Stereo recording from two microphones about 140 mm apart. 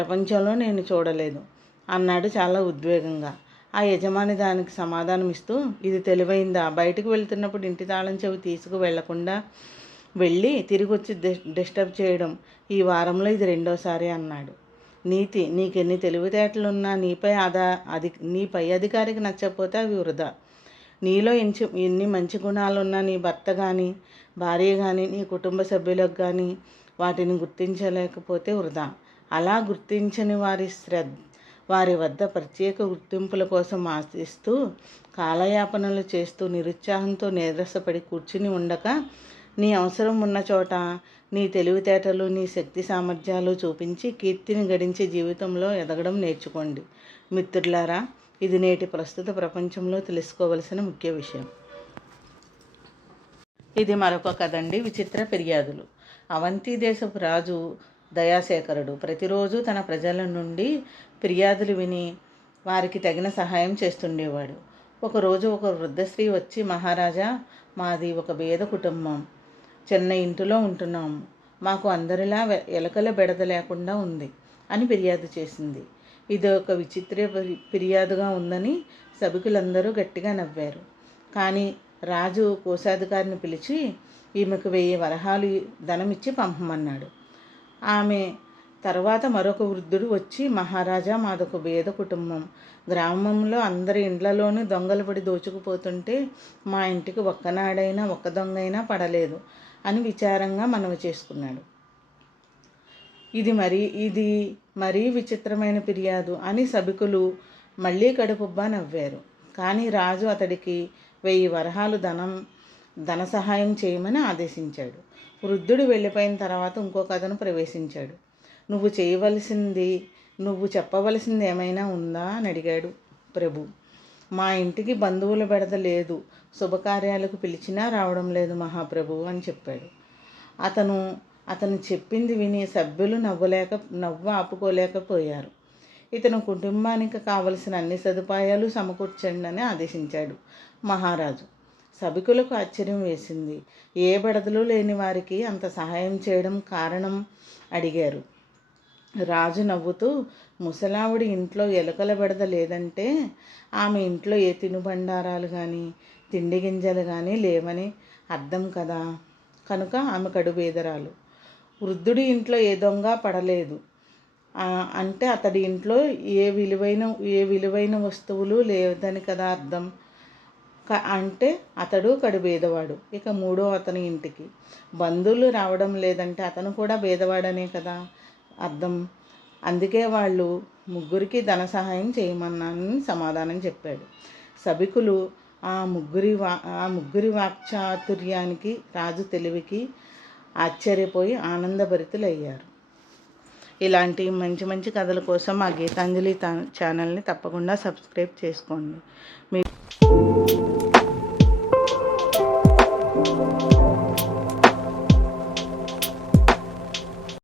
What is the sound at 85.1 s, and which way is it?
A woman's voice, 20° left (ahead or behind).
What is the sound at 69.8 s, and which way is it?
Speech, 15° left (ahead or behind).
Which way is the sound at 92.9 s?
15° left (ahead or behind).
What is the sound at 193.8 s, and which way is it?
Speech, 5° left (ahead or behind).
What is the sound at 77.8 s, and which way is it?
Speech, 15° left (ahead or behind).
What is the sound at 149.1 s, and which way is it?
A woman's voice, 20° left (ahead or behind).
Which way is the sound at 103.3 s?
20° left (ahead or behind).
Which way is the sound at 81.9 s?
15° left (ahead or behind).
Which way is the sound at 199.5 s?
Centre (ahead or behind).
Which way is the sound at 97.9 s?
25° left (ahead or behind).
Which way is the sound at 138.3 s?
20° left (ahead or behind).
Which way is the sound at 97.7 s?
5° left (ahead or behind).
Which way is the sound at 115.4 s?
20° left (ahead or behind).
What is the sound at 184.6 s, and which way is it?
Speech, 20° left (ahead or behind).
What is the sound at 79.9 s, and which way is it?
A woman's voice, centre (ahead or behind).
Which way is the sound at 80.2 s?
15° left (ahead or behind).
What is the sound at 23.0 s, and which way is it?
Speech, 10° left (ahead or behind).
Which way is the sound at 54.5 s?
15° left (ahead or behind).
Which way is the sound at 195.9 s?
5° right (ahead or behind).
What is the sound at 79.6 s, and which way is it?
Speech, 15° left (ahead or behind).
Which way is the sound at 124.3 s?
25° left (ahead or behind).